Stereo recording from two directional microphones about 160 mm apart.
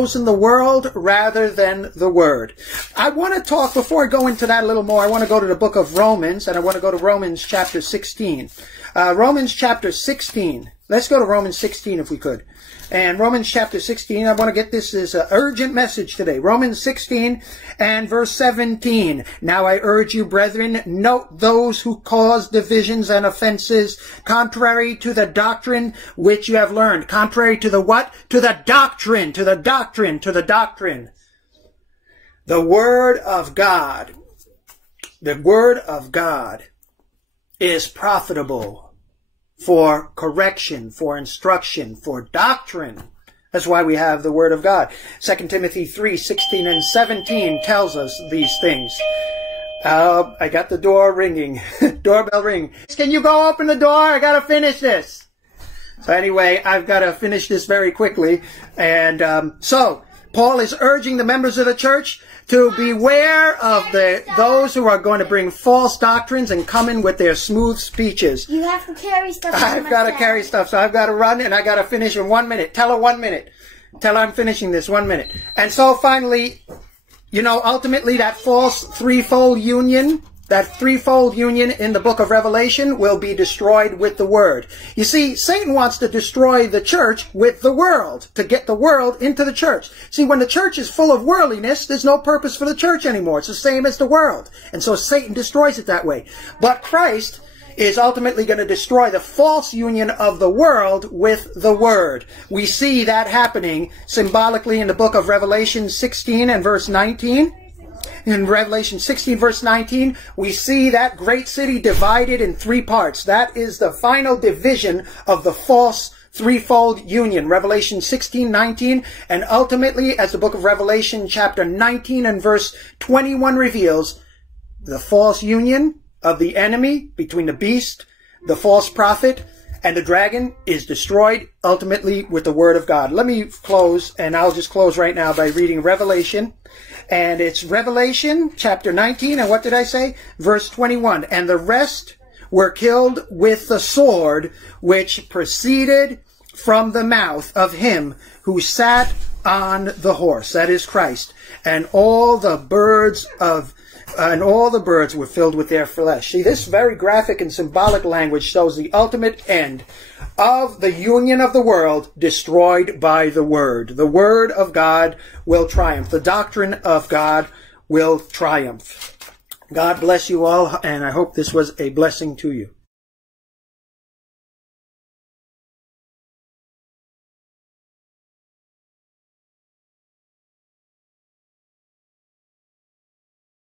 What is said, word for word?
in the world rather than the Word. I want to talk, before I go into that a little more, I want to go to the book of Romans, and I want to go to Romans chapter sixteen. Uh, Romans chapter sixteen. Let's go to Romans sixteen if we could. And Romans chapter sixteen, I want to get this as an urgent message today. Romans sixteen and verse seventeen. Now I urge you, brethren, note those who cause divisions and offenses contrary to the doctrine which you have learned. Contrary to the what? To the doctrine, to the doctrine, to the doctrine. The Word of God. The Word of God is profitable for correction, for instruction, for doctrine. That's why we have the Word of God. Second Timothy three, sixteen and seventeen tells us these things. Uh, I got the door ringing. Doorbell ring. Can you go open the door? I got to finish this. So anyway, I've got to finish this very quickly. And um, so, Paul is urging the members of the church to beware of the those who are going to bring false doctrines and come in with their smooth speeches. You have to carry stuff. I've got to carry stuff, so I've got to run and I got to finish in one minute. Tell her one minute. Tell her I'm finishing this one minute. And so finally, you know, ultimately that false threefold union, that threefold union in the book of Revelation will be destroyed with the Word. You see, Satan wants to destroy the church with the world, to get the world into the church. See, when the church is full of worldliness, there's no purpose for the church anymore. It's the same as the world. And so Satan destroys it that way. But Christ is ultimately going to destroy the false union of the world with the Word. We see that happening symbolically in the book of Revelation sixteen and verse nineteen. In Revelation sixteen, verse nineteen, we see that great city divided in three parts. That is the final division of the false threefold union. Revelation sixteen, nineteen, and ultimately, as the book of Revelation chapter nineteen and verse twenty-one reveals, the false union of the enemy between the beast, the false prophet, and the dragon is destroyed ultimately with the Word of God. Let me close, and I'll just close right now by reading Revelation. And it's Revelation chapter nineteen, and what did I say? Verse twenty-one. And the rest were killed with the sword which proceeded from the mouth of him who sat on the horse. That is Christ. And all the birds of Uh, and all the birds were filled with their flesh. See, this very graphic and symbolic language shows the ultimate end of the union of the world destroyed by the Word. The Word of God will triumph. The doctrine of God will triumph. God bless you all, and I hope this was a blessing to you.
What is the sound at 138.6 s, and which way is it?
Speech, 20° left (ahead or behind).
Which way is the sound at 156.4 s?
20° left (ahead or behind).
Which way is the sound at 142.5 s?
20° left (ahead or behind).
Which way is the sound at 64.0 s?
Centre (ahead or behind).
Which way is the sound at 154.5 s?
Centre (ahead or behind).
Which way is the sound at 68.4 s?
20° right (ahead or behind).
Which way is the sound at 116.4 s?
15° left (ahead or behind).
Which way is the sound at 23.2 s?
20° left (ahead or behind).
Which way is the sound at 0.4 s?
20° left (ahead or behind).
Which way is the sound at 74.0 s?
15° left (ahead or behind).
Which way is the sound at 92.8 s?
20° left (ahead or behind).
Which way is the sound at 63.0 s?
15° left (ahead or behind).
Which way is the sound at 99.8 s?
20° left (ahead or behind).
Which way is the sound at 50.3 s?
15° left (ahead or behind).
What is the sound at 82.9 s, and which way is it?
Speech, 25° left (ahead or behind).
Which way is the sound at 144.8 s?
20° left (ahead or behind).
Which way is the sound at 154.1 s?
20° left (ahead or behind).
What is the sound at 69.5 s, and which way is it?
Speech, 15° left (ahead or behind).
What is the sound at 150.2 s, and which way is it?
Speech, 20° left (ahead or behind).